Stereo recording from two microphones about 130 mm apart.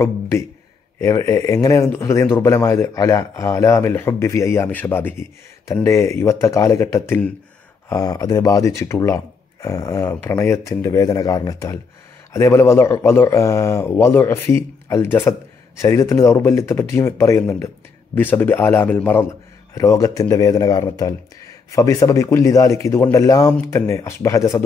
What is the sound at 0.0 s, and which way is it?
A man's voice, 20° left (ahead or behind).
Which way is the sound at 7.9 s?
25° left (ahead or behind).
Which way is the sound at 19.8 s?
25° left (ahead or behind).